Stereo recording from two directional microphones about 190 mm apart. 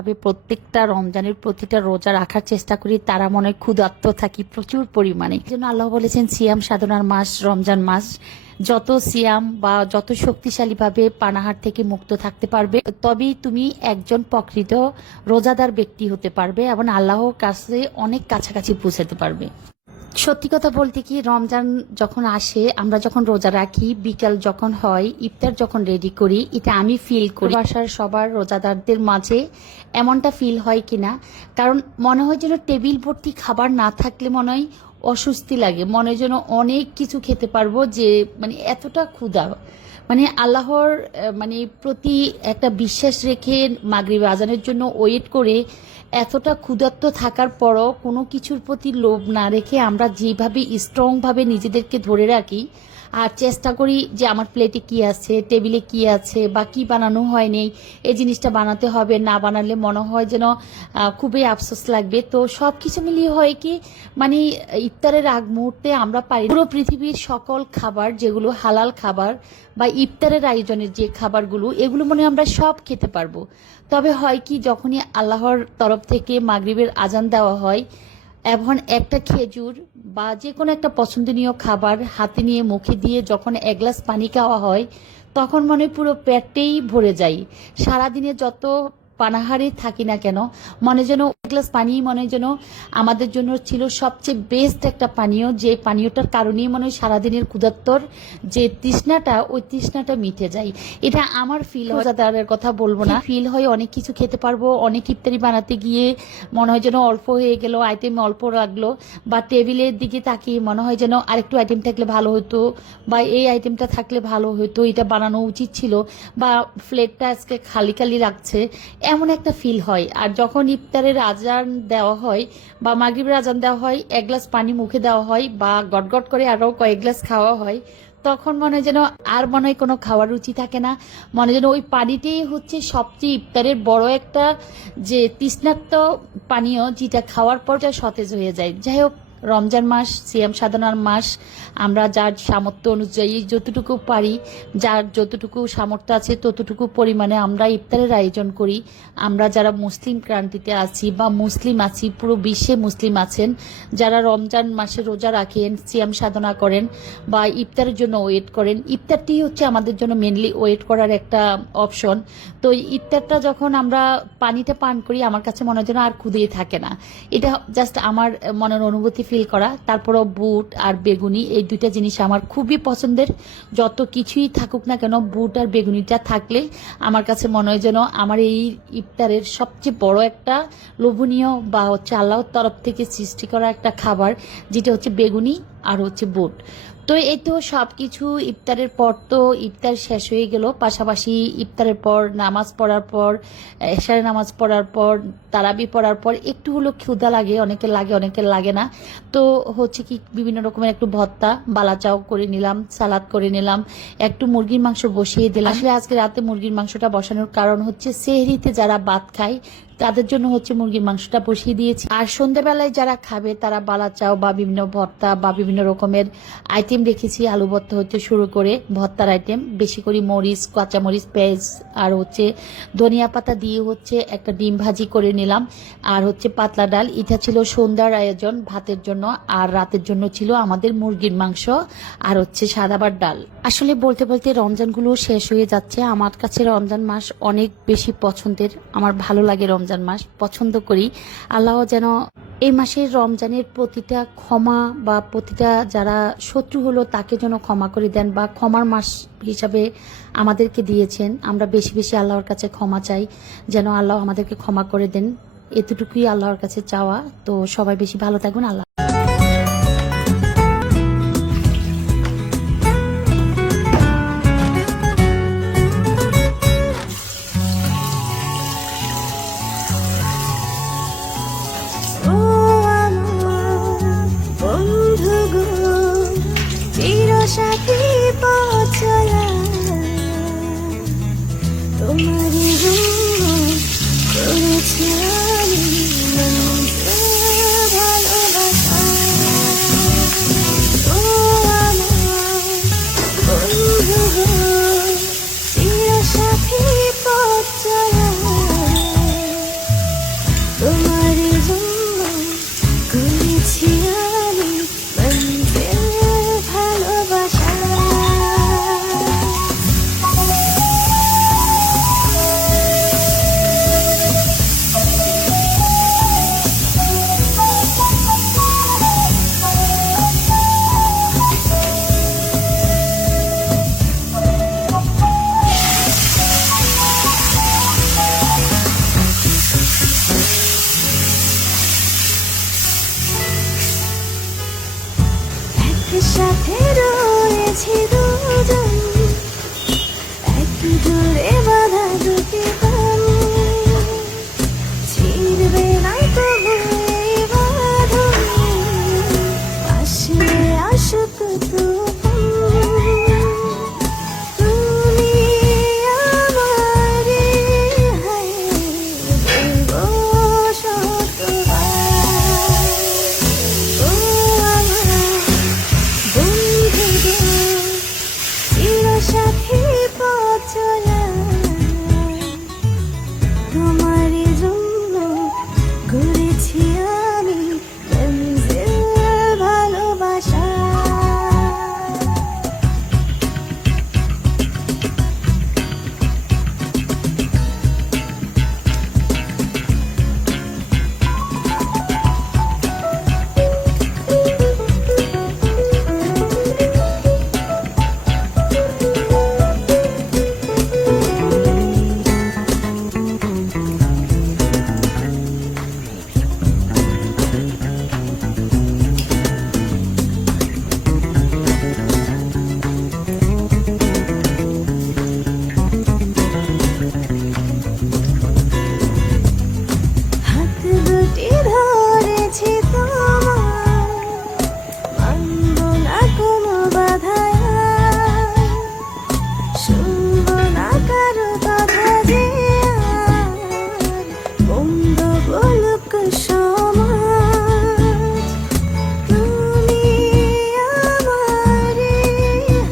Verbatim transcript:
আমি প্রত্যেকটা রমজানের প্রতিটা রোজা রাখার চেষ্টা করি, তারা মনে ক্ষুধার্ত থাকি প্রচুর পরিমাণে। এই জন্য আল্লাহ বলেছেন সিয়াম সাধনার মাস রমজান মাস। যত সিয়াম বা যত শক্তিশালীভাবে পানাহার থেকে মুক্ত থাকতে পারবে, তবেই তুমি একজন প্রকৃত রোজাদার ব্যক্তি হতে পারবে এবং আল্লাহর কাছে অনেক কাছাকাছি পৌঁছাতে পারবে। সত্যি কথা বলতে কি, রমজান যখন আসে, আমরা যখন রোজা রাখি, বিকাল যখন হয়, ইফতার যখন রেডি করি, এটা আমি ফিল করি বাসার সবার রোজাদারদের মাঝে এমনটা ফিল হয় কিনা। কারণ মনে হয় যেন টেবিল ভর্তি খাবার না থাকলে মনে হয় অস্বস্তি লাগে, মনে যেন অনেক কিছু খেতে পারবো, যে মানে এতটা ক্ষুধা। মানে আল্লাহর মানে প্রতি একটা বিশ্বাস রেখে মাগরিব আজানের জন্য ওয়েট করে এতটা ক্ষুধার্ত থাকার পরও কোনো কিছুর প্রতি লোভ না রেখে আমরা যেভাবে স্ট্রংভাবে নিজেদেরকে ধরে রাখি আর চেষ্টা করি যে আমার প্লেটে কি আছে, টেবিলে কি আছে, বা কি বানানো হয়নি, এই জিনিসটা বানাতে হবে, না বানালে মনে হয় যেন খুবই আফসোস লাগবে। তো সব কিছু মিলিয়ে হয় কি, মানে ইফতারের আগ মুহূর্তে আমরা পারি পুরো পৃথিবীর সকল খাবার যেগুলো হালাল খাবার বা ইফতারের আয়োজনের যে খাবারগুলো, এগুলো মনে আমরা সব খেতে পারবো। তবে হয় কি, যখনই আল্লাহর তরফ থেকে মাগরিবের আজান দেওয়া হয়, এখন একটা খেজুর বা যে কোনো একটা পছন্দনীয় খাবার হাতে নিয়ে মুখে দিয়ে যখন এক গ্লাস পানি খাওয়া হয়, তখন মনে পুরো পেটটাই ভরে যায়। সারাদিনে যত পানাহারে থাকি না কেন, মনে যেন এক গ্লাস পানি মনে যেন আমাদের জন্য ছিল সবচেয়ে বেস্ট একটা পানীয়, যে পানীয়টার কারণেই মনে হয় সারাদিনের ক্ষুধার্তর যে তৃষ্ণাটা, ওই তৃষ্ণাটা মিটে যায়। এটা আমার ফিল হয়, রোজাদারের কথা বলবো না, ফিল হয় অনেক কিছু খেতে পারবো। অনেক ইফতারি বানাতে গিয়ে মনে হয় যেন অল্প হয়ে গেল, আইটেম অল্প লাগলো, বা টেবিলের দিকে তাকিয়ে মনে হয় যেন আরেকটু আইটেম থাকলে ভালো হতো, বা এই আইটেমটা থাকলে ভালো হতো, এটা বানানো উচিত ছিল, বা প্লেটটা আজকে খালি খালি লাগছে, এমন একটা ফিল হয়। আর যখন ইফতারের আজান দেওয়া হয় বা মাগরিবের আজান দেওয়া হয়, এক গ্লাস পানি মুখে দেওয়া হয় বা গটগট করে আরো কয়েক গ্লাস খাওয়া হয়, তখন মনে হয় যেন আর মনে হয় কোনো খাওয়ার রুচি থাকে না, মনে যেন ওই পানিটাই হচ্ছে সবচেয়ে ইফতারের বড় একটা যে তৃষ্ণার্ত পানীয়, যেটা খাওয়ার পর যা সতেজ হয়ে যায়। যাই হোক, রমজান মাস সিয়াম সাধনার মাস, আমরা যার সামর্থ্য অনুযায়ী যতটুকু পারি, যার যতটুকু সামর্থ্য আছে ততটুকু পরিমাণে আমরা ইফতারের আয়োজন করি। আমরা যারা মুসলিম ক্রান্তিতে আছি বা মুসলিম আছি, পুরো বিশ্বে মুসলিম আছেন, যারা রমজান মাসে রোজা রাখেন, সিয়াম সাধনা করেন বা ইফতারের জন্য ওয়েট করেন, ইফতারটি হচ্ছে আমাদের জন্য মেনলি ওয়েট করার একটা অপশন। তো ইফতারটা যখন আমরা পানিটা পান করি, আমার কাছে মনে হয় যেন আর ক্ষুধেই থাকে না। এটা জাস্ট আমার মনের অনুভূতি ফিল করা। তারপরও বুট আর বেগুনি, এই দুইটা জিনিস আমার খুবই পছন্দের। যত কিছুই থাকুক না কেন, বুট আর বেগুনিটা থাকলে আমার কাছে মনে হয় যেন আমার এই ইফতারের সবচেয়ে বড় একটা লোভনীয় বা হচ্ছে আল্লাহর তরফ থেকে সৃষ্টি করা একটা খাবার, যেটা হচ্ছে বেগুনি আর হচ্ছে বুট। তো এই তো সব কিছু ইফতারের পর তো ইফতার শেষ হয়ে গেল, পাশাপাশি ইফতারের পর নামাজ পড়ার পর, এশারের নামাজ পড়ার পর, তারাবি পড়ার পর একটু হলো ক্ষুধা লাগে, অনেকের লাগে অনেকের লাগে না। তো হচ্ছে কি, বিভিন্ন রকমের একটু ভর্তা বালাচাও করে নিলাম, সালাদ করে নিলাম, একটু মুরগির মাংস বসিয়ে দিলাম। আসলে আজকে রাতে মুরগির মাংসটা বসানোর কারণ হচ্ছে সেহরিতে যারা ভাত খায় তাদের জন্য হচ্ছে মুরগির মাংসটা বসিয়ে দিয়েছি। আর সন্ধ্যাবেলায় যারা খাবে তারা বালাচাও বা বিভিন্ন ভর্তা বা বিভিন্ন রকমের আইটেম রেখেছি, আলু ভর্তা হচ্ছে শুরু করে ভর্তার আইটেম, বেশি করে মরিচ, কাঁচামরিচ, পেঁয়াজ আর হচ্ছে ধনিয়া পাতা দিয়ে হচ্ছে একটা ডিম ভাজি করে নিলাম, আর হচ্ছে পাতলা ডাল। এটা ছিল সন্ধ্যার আয়োজন ভাতের জন্য, আর রাতের জন্য ছিল আমাদের মুরগির মাংস আর হচ্ছে সাদাবার ডাল। আসলে বলতে বলতে রমজানগুলো শেষ হয়ে যাচ্ছে। আমার কাছে রমজান মাস অনেক বেশি পছন্দের, আমার ভালো লাগে রমজান মাস, পছন্দ করি। আল্লাহ যেন এই মাসের রমজানের প্রতিটা ক্ষমা বা প্রতিটা যারা শত্রু হলো তাকে যেন ক্ষমা করে দেন, বা ক্ষমার মাস হিসাবে আমাদেরকে দিয়েছেন। আমরা বেশি বেশি আল্লাহর কাছে ক্ষমা চাই, যেন আল্লাহ আমাদেরকে ক্ষমা করে দেন, এতটুকুই আল্লাহর কাছে চাওয়া। তো সবাই বেশি ভালো থাকবেন। আল্লাহ। সাথী পথ চলা তোমারই করেছি ভালোবাসা। ও আমার বন্ধু চির সাথী পথ চলা তোমারই করেছি আমি সাথে রয়েছি দুজন, একটু জোরে বাঁধা দুটি পান, ছিড়বে না তবু এই বাঁধন, আসলে আসুক তুমি আমার সাথী পথ চলা তোমারই জন্য করেছি আমি ভালোবাসা।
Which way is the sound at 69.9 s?
40° right (ahead or behind).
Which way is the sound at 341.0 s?
Centre (ahead or behind).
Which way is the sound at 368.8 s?
Centre (ahead or behind).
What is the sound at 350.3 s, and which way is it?
Music, centre (ahead or behind).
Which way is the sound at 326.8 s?
Centre (ahead or behind).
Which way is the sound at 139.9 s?
35° right (ahead or behind).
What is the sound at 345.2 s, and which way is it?
Music, centre (ahead or behind).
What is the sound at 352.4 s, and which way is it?
Music, centre (ahead or behind).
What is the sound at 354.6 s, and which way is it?
Humming, centre (ahead or behind).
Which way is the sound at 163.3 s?
30° right (ahead or behind).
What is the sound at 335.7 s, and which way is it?
Music, centre (ahead or behind).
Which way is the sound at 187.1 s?
40° right (ahead or behind).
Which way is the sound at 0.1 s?
50° right (ahead or behind).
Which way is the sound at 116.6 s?
40° right (ahead or behind).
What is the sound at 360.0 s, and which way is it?
Music, centre (ahead or behind).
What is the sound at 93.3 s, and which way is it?
Speech, 30° right (ahead or behind).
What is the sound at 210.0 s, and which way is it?
Speech, 35° right (ahead or behind).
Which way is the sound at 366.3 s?
Centre (ahead or behind).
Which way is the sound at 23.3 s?
45° right (ahead or behind).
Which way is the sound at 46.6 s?
35° right (ahead or behind).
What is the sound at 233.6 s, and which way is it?
A woman's voice, 50° right (ahead or behind).